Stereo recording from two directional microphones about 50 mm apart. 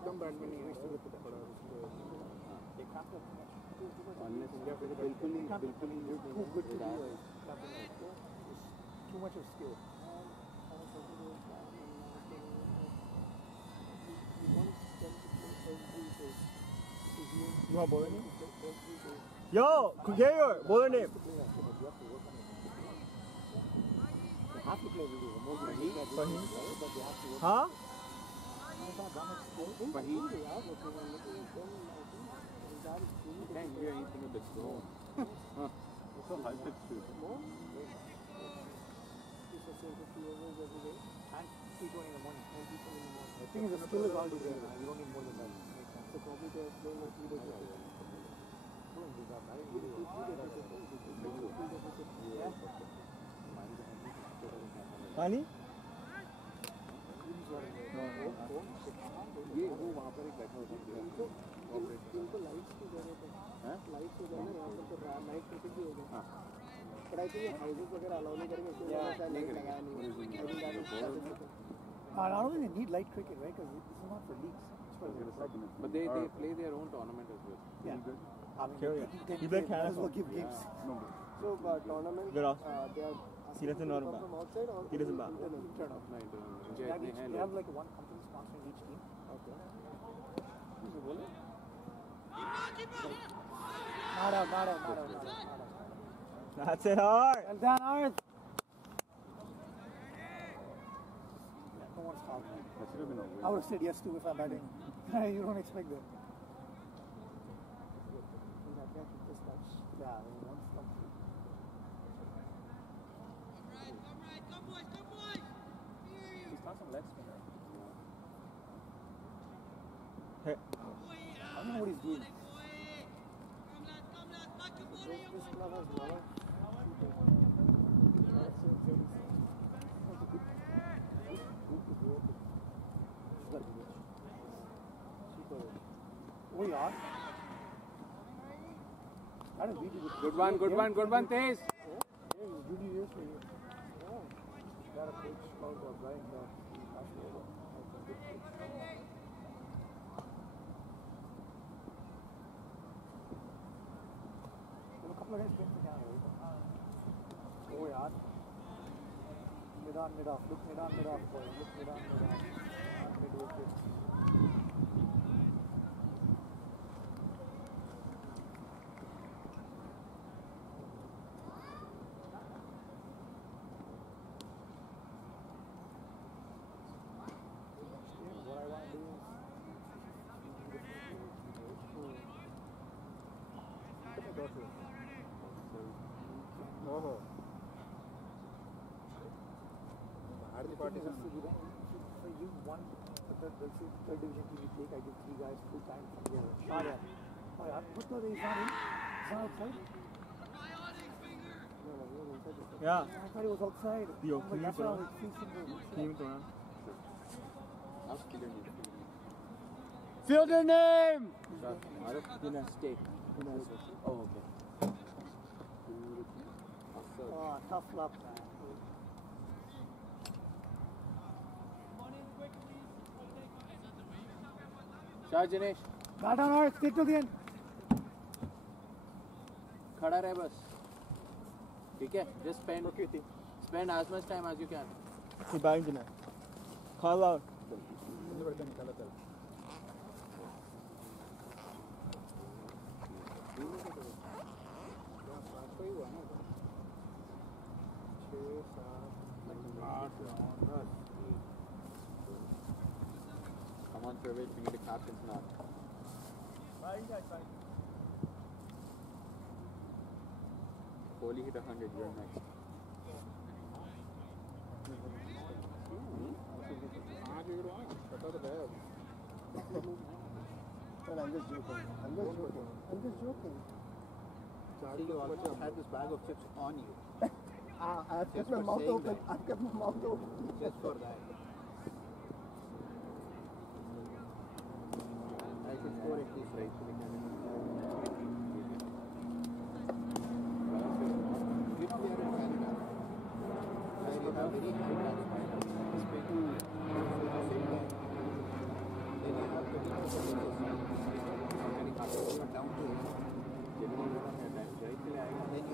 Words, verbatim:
बिल्कुल नहीं बिल्कुल नहीं too much of skill. 누가 모더님? 요! 그 계열! 모더님! Huh? Can't hear anything of the song. It's so high pitched too. And keep going in the morning. I think the skill is already there. You don't need more than that. So probably there's no more three days. Don't do that. Honey? ये वो वहाँ पर एक बैठा होता है उनको उनको लाइट्स की जरूरत है लाइट्स की जरूरत है यहाँ पर तो नाइट ट्रैफिक भी होगा पर आई थिंक हाउसेस वगैरह अलाउ नहीं करेंगे तो ऐसा नहीं लगाया नहीं I don't think they need light cricket, right? Because it's not for leagues. It's for the but they they play their own tournament as well. Yeah. I mean, you play Canada as well. Give games. So uh, tournament. Uh, they are. He doesn't know about. From outside or he doesn't bat. Internal. No, internal. They have, each, they have like one company sponsoring each team. Okay. Who's the bowler? Not out, not out, not out, not out. That's it, hard. Well done, Arth. No one's fouled. That should have been over. I would have said yes to if I'm batting. You don't expect that. Yeah, one stop. Come right, come boys, come boys! Hear you! He's got some leg spin right? Hey. I don't know what he's doing. Come lad, come lad, back your body away! This club has water. That's a good we are. Good one, good one, good one, Tej! Judy is for you. Oh, got a coach called uh, Brian Dow. Då kommer det springa kan jag. Oh यार. Mid on, mid off. Look mid on, mid off. Boy. Look mid on, mid off. Mid wicket. What I want to do is go to oh hard the party is for you one the third division team you take I give three guys full time from there oh yeah oh yeah what the is not in is outside yeah I thought it was outside the okay that's why I was facing the fielder name Dynasty. Oh, okay. Oh, tough luck, man. Shah Janesh. Bat on earth, stay to the end. Khada rahe bas. Okay, just spend okay, spend as much time as you can. He banged in it. Call out. Come on, Praveen, we need a captain's knot. Kohli hit a hundred, you're next. I'm just joking. I'm just joking. I'm just joking. See, you almost had this bag of chips on you. uh, I've kept my mouth open. That. I've kept my mouth open. Just for that. I should score at least right. So we can. If we are in Canada, where you have very high tax minors, especially at the same time, then you have to be very hard to go down to it. Then you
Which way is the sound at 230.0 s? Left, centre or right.
Right.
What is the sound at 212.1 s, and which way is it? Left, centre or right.
Speech, centre.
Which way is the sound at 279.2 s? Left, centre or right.
Centre.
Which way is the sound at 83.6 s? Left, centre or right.
Centre.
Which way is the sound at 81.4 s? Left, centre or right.
Right.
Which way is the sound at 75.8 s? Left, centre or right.
Right.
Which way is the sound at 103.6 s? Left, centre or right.
Right.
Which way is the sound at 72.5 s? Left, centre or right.
Right.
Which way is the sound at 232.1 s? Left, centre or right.
Right.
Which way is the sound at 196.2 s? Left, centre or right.
Centre.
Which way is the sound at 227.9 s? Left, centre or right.
Right.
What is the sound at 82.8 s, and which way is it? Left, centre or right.
Speech, right.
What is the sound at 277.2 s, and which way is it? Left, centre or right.
Speech, centre.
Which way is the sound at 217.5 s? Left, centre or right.
Right.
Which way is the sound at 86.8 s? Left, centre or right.
Right.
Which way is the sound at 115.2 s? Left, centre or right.
Centre.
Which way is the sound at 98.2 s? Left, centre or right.
Right.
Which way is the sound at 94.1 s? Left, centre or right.
Centre.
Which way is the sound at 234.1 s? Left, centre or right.
Right.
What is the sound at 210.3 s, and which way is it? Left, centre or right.
Speech, centre.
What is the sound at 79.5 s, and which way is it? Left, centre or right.
Speech, right.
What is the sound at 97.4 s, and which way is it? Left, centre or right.
Speech, right.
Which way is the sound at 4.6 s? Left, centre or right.
Right.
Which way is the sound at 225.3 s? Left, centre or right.
Right.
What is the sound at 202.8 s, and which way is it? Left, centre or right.
Speech, right.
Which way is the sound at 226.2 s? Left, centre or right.
Right.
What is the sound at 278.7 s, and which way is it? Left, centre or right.
Speech, left.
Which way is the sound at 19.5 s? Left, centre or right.
Right.